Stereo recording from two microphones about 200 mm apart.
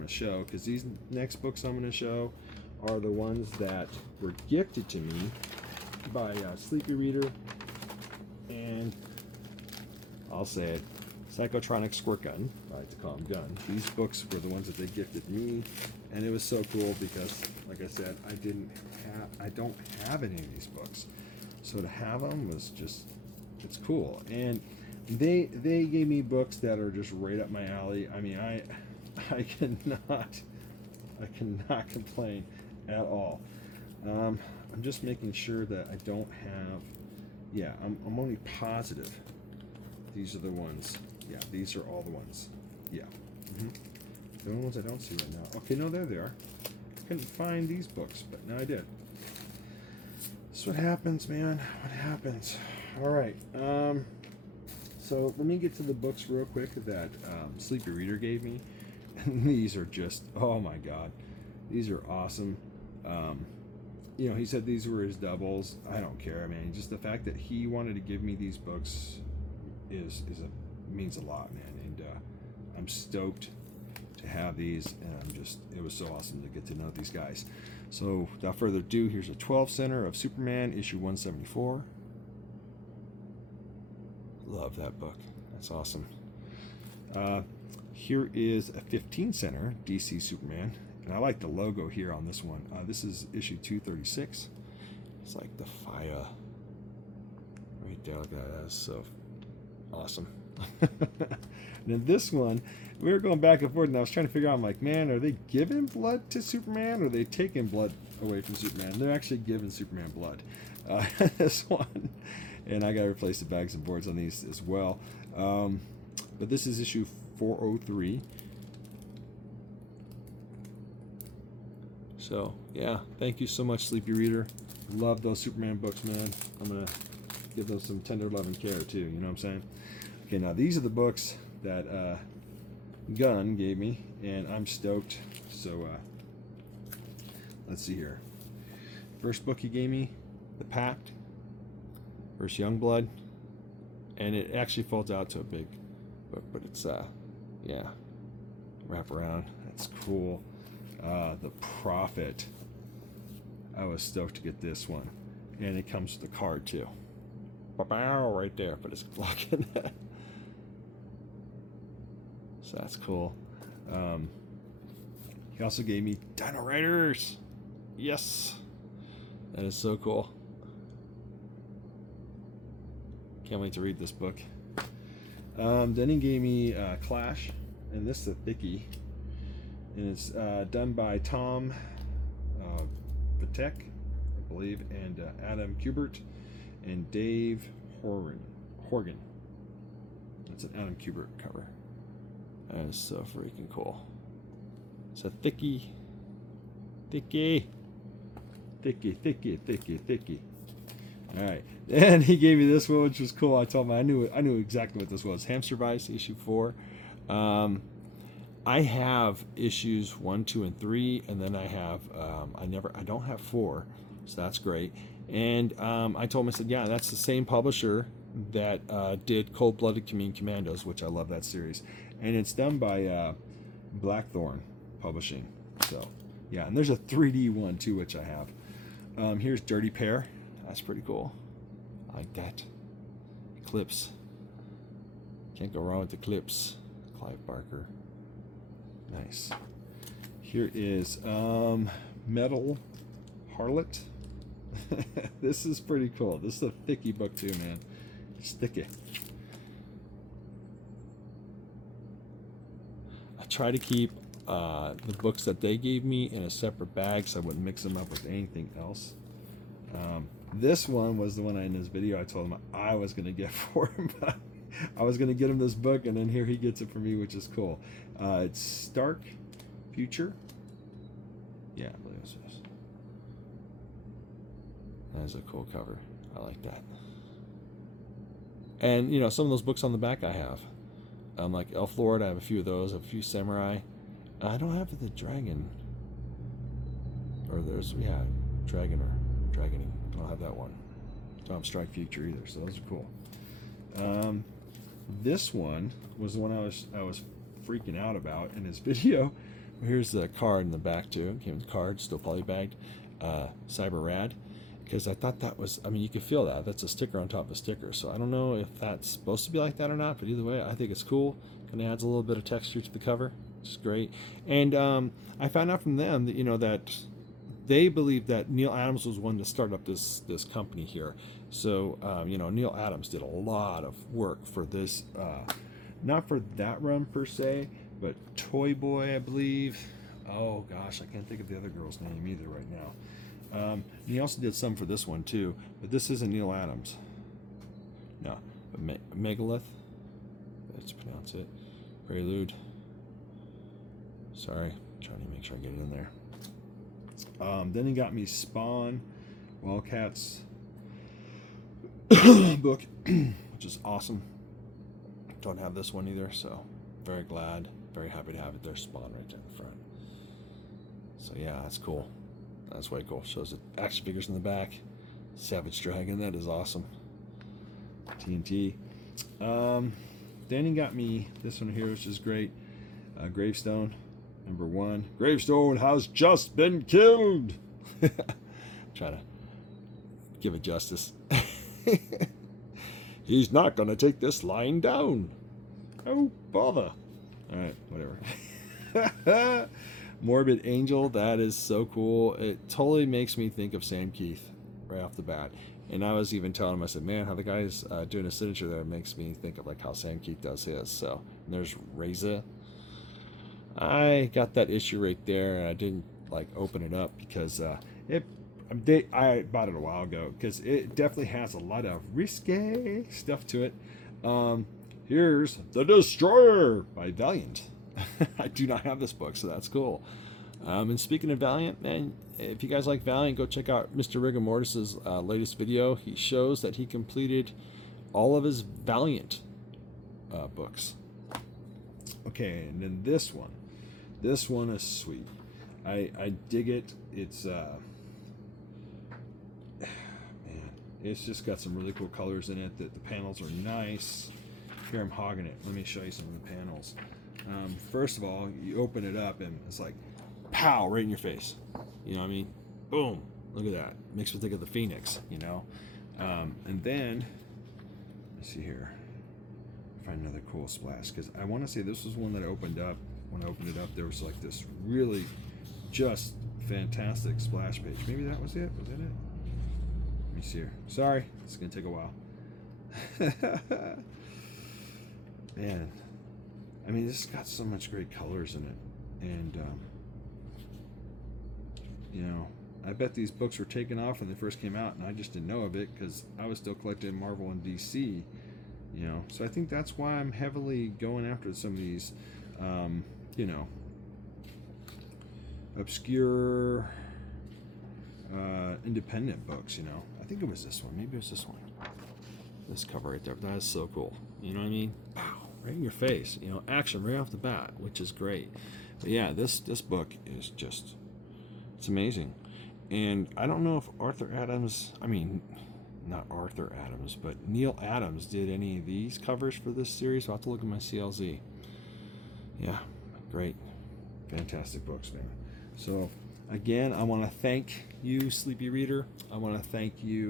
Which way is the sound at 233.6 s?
35° left (ahead or behind).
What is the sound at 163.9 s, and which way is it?
Speech, 45° left (ahead or behind).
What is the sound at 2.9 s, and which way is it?
Speech, 30° left (ahead or behind).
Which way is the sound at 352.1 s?
35° left (ahead or behind).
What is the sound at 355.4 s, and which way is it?
Speech, 35° left (ahead or behind).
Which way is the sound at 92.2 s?
45° left (ahead or behind).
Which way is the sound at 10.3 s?
35° left (ahead or behind).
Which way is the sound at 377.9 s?
40° left (ahead or behind).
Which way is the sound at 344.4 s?
30° left (ahead or behind).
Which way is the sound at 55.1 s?
50° left (ahead or behind).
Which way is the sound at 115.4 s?
40° left (ahead or behind).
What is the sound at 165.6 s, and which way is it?
Speech, 45° left (ahead or behind).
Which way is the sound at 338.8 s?
35° left (ahead or behind).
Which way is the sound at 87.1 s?
45° left (ahead or behind).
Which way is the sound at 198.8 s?
45° left (ahead or behind).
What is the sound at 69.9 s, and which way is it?
Speech, 40° left (ahead or behind).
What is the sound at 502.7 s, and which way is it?
Speech, 35° left (ahead or behind).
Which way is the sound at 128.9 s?
45° left (ahead or behind).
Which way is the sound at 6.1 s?
30° left (ahead or behind).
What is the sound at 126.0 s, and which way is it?
Speech, 30° left (ahead or behind).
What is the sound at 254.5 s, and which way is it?
Speech, 30° left (ahead or behind).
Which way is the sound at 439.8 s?
40° left (ahead or behind).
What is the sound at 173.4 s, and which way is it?
Speech, 30° left (ahead or behind).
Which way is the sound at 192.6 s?
35° left (ahead or behind).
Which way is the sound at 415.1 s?
40° left (ahead or behind).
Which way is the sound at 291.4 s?
35° left (ahead or behind).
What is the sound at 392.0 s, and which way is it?
Speech, 35° left (ahead or behind).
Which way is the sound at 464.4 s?
50° left (ahead or behind).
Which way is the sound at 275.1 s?
30° left (ahead or behind).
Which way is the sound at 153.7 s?
45° left (ahead or behind).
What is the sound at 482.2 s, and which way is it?
Speech, 50° left (ahead or behind).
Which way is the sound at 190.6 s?
40° left (ahead or behind).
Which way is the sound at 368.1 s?
40° left (ahead or behind).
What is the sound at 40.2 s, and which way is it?
Speech, 50° left (ahead or behind).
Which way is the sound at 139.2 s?
45° left (ahead or behind).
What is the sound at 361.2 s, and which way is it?
Speech, 35° left (ahead or behind).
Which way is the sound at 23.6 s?
40° left (ahead or behind).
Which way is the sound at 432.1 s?
40° left (ahead or behind).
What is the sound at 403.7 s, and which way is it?
Speech, 30° left (ahead or behind).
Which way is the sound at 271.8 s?
40° left (ahead or behind).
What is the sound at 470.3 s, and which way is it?
Speech, 45° left (ahead or behind).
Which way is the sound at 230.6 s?
35° left (ahead or behind).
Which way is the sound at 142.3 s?
40° left (ahead or behind).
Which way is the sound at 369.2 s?
40° left (ahead or behind).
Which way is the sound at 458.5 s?
45° left (ahead or behind).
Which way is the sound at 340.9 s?
30° left (ahead or behind).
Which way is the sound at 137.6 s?
45° left (ahead or behind).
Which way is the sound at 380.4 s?
30° left (ahead or behind).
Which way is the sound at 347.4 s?
40° left (ahead or behind).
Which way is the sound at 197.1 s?
30° left (ahead or behind).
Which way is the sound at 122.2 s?
30° left (ahead or behind).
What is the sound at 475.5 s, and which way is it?
Speech, 40° left (ahead or behind).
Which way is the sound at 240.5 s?
40° left (ahead or behind).